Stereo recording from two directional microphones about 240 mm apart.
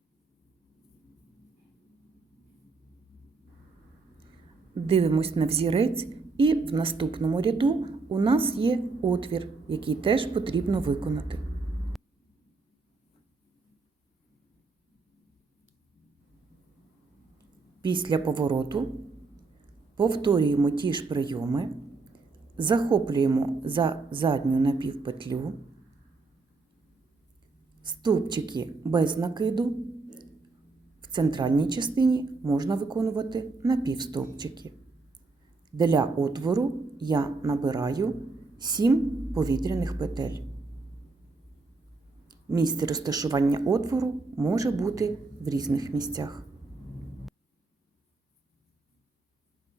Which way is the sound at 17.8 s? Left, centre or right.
Centre.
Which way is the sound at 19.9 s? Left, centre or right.
Centre.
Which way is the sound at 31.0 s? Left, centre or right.
Centre.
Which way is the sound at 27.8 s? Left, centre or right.
Centre.